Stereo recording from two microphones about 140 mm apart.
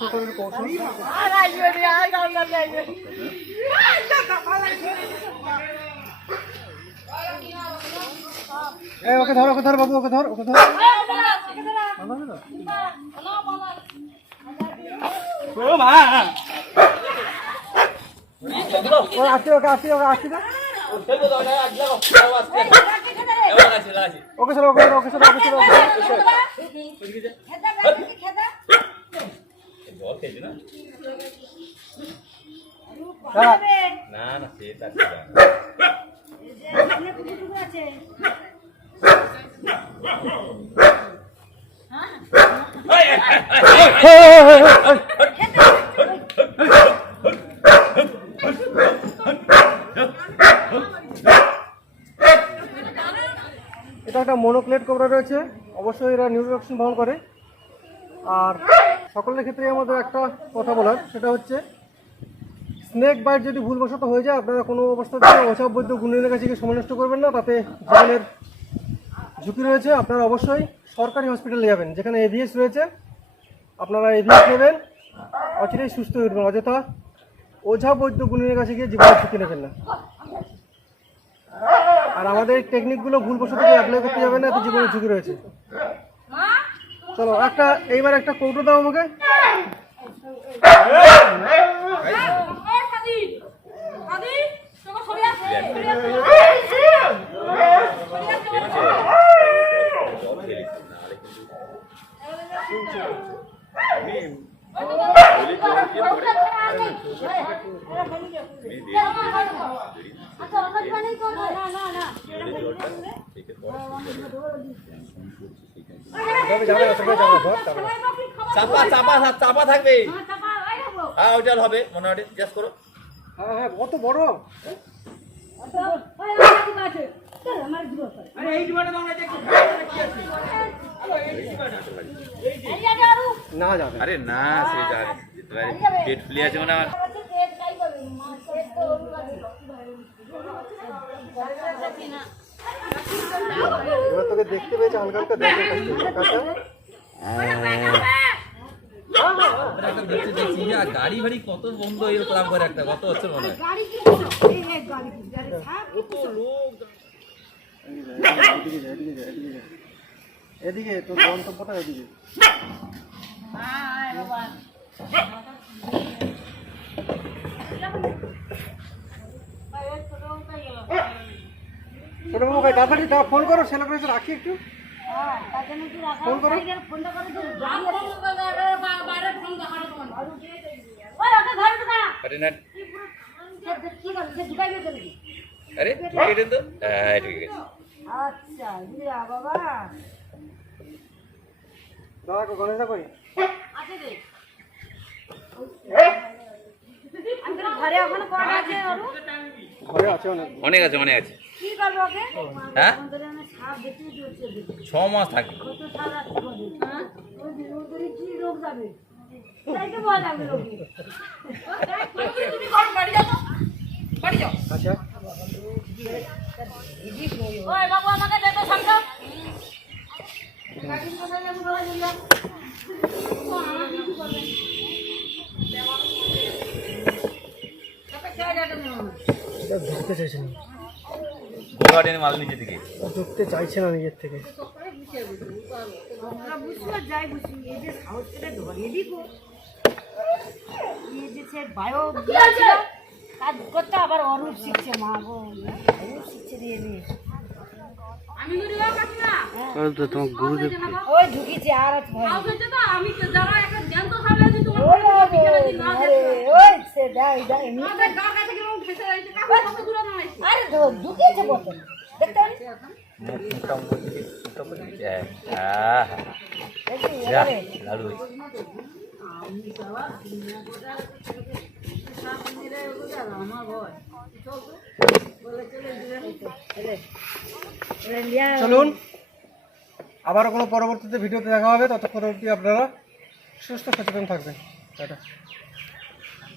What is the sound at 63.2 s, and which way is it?
A man's voice, 20° left (ahead or behind).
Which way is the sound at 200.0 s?
75° left (ahead or behind).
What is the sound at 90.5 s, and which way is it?
Speech, centre (ahead or behind).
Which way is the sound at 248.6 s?
25° left (ahead or behind).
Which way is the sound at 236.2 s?
5° left (ahead or behind).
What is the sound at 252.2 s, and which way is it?
A woman's voice, 25° left (ahead or behind).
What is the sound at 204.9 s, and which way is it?
A man's voice, 90° left.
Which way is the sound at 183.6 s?
10° right (ahead or behind).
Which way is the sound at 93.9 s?
Centre (ahead or behind).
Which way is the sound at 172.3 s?
60° left (ahead or behind).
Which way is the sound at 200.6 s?
90° left.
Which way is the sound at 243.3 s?
15° right (ahead or behind).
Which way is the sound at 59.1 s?
15° left (ahead or behind).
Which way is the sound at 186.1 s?
Centre (ahead or behind).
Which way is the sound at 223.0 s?
30° left (ahead or behind).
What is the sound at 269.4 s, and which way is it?
Speech, 20° left (ahead or behind).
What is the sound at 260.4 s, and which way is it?
A woman's voice, 30° right (ahead or behind).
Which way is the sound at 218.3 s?
25° left (ahead or behind).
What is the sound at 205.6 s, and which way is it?
A woman's voice, 5° left (ahead or behind).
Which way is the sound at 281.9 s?
20° left (ahead or behind).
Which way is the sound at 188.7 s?
15° right (ahead or behind).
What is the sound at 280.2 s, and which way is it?
A man's voice, 15° left (ahead or behind).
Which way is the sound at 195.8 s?
15° left (ahead or behind).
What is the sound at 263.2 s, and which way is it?
Speech, 20° left (ahead or behind).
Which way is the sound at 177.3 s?
Centre (ahead or behind).